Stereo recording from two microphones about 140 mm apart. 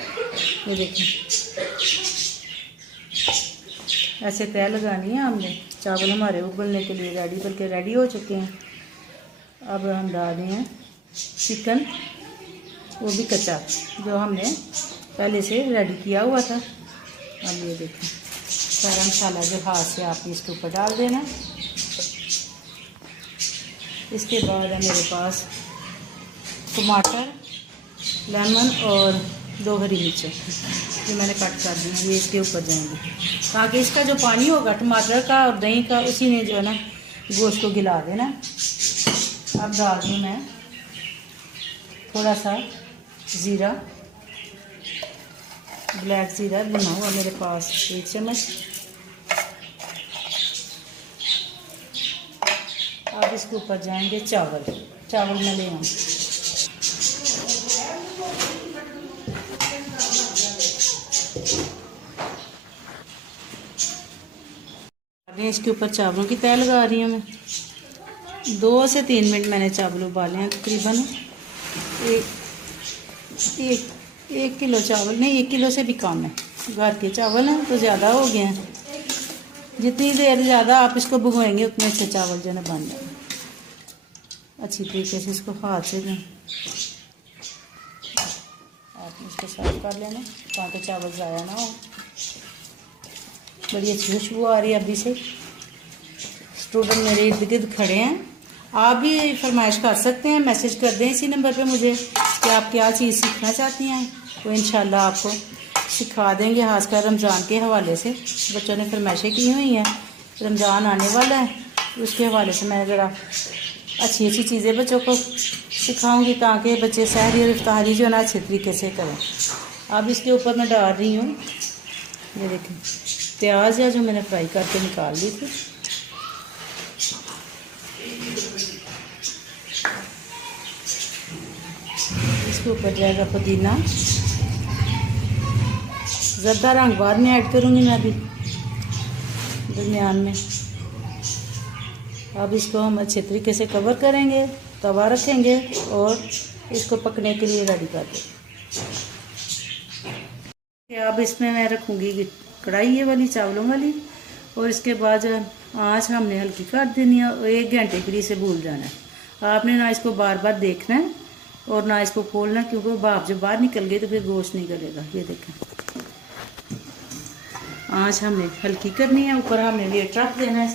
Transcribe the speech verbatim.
ये देखिए ऐसे तय लगानी है हमने। चावल हमारे उबलने के लिए रेडी बल्कि रेडी हो चुके हैं। अब हम डाल रहे हैं चिकन, वो भी कच्चा जो हमने पहले से रेडी किया हुआ था। अब ये देखें सारा मसाला जो हाथ से आपने इसके ऊपर डाल देना। इसके बाद है मेरे पास टमाटर, लेमन और दो हरी मिर्चें जो मैंने कट कर दी हैं, ये इसके ऊपर जाएंगे ताकि इसका जो पानी होगा टमाटर का और दही का उसी ने जो है ना गोश्त को गिला देना। अब डाल दूँ मैं थोड़ा सा ज़ीरा, ब्लैक ज़ीरा भुना हुआ मेरे पास एक चम्मच। अब इसके ऊपर जाएंगे चावल, चावल मैं ले आऊँ। इसके ऊपर चावलों की तय लगा रही हूँ मैं। दो से तीन मिनट मैंने चावल उबाले हैं तकरीबन। एक एक एक किलो चावल नहीं, एक किलो से भी कम है। घर के चावल हैं तो ज़्यादा हो गए हैं। जितनी देर ज़्यादा आप इसको भिगोएंगे उतने अच्छे चावल जो है बन जाएंगे। अच्छी तरीके से इसको हाथ से दें, आप इसको साफ कर लेना ताकि चावल ज़ाया ना हो। बड़ी अच्छी खुशबू आ रही है अभी से। स्टूडेंट मेरे इर्द गिर्द खड़े हैं। आप भी फरमाइश कर सकते हैं, मैसेज कर दें इसी नंबर पे मुझे कि आप क्या चीज़ सीखना चाहती हैं, तो इंशाल्लाह आपको सिखा देंगे। खासकर रमज़ान के हवाले से बच्चों ने फरमाइशें की हुई हैं। रमज़ान आने वाला है, उसके हवाले से मैं ज़रा अच्छी अच्छी चीज़ें बच्चों को सिखाऊंगी ताकि बच्चे सहरी और इफ्तारी जो है ना अच्छे तरीके से करें। अब इसके ऊपर मैं डाल रही हूँ, ये देखें प्याज या जो मैंने फ्राई करके निकाल ली थी। इसके ऊपर जाएगा पुदीना, ज़्यादा रंग बाद में ऐड करूँगी मैं अभी दरमियान में। अब इसको हम अच्छे तरीके से कवर करेंगे, तवा रखेंगे और इसको पकने के लिए रेडी कर देंगे। अब इसमें मैं रखूँगी कढ़ाई ये वाली चावलों वाली, और इसके बाद आँच हमने हल्की कर देनी है और एक घंटे के लिए इसे भूल जाना है। आपने ना इसको बार बार देखना है और ना इसको खोलना, क्योंकि भाप जब बाहर निकल गई तो फिर गोश्त नहीं गलेगा। ये देखें आँच हमने हल्की करनी है, ऊपर हमने लेट रख देना है।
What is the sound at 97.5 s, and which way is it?
A woman's voice, 50° right (ahead or behind).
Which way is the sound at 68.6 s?
50° right (ahead or behind).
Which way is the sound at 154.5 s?
90° right.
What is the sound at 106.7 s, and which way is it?
Speech, 35° right (ahead or behind).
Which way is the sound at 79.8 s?
45° right (ahead or behind).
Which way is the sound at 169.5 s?
50° right (ahead or behind).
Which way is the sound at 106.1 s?
35° right (ahead or behind).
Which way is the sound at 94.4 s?
50° right (ahead or behind).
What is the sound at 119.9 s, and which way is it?
Speech, 60° right (ahead or behind).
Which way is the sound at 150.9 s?
60° right (ahead or behind).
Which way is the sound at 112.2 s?
40° right (ahead or behind).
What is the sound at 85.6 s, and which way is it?
A woman's voice, 30° right (ahead or behind).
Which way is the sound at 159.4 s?
75° right (ahead or behind).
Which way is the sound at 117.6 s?
30° right (ahead or behind).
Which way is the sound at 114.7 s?
45° right (ahead or behind).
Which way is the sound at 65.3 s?
45° right (ahead or behind).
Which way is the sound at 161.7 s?
90° right.